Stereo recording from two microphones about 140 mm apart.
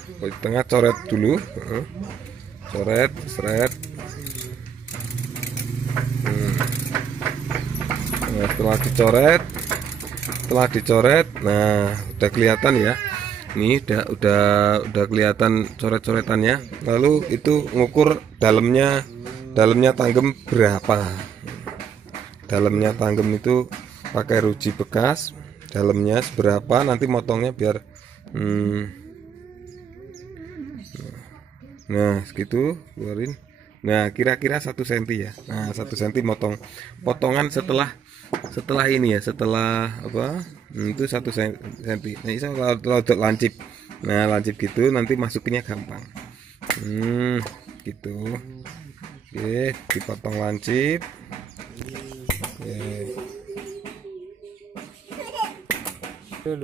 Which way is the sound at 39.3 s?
5° left (ahead or behind).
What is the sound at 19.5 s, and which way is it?
Speech, centre (ahead or behind).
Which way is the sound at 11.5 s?
5° right (ahead or behind).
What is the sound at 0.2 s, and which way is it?
Speech, centre (ahead or behind).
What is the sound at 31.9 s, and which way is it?
Speech, 10° left (ahead or behind).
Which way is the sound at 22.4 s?
5° left (ahead or behind).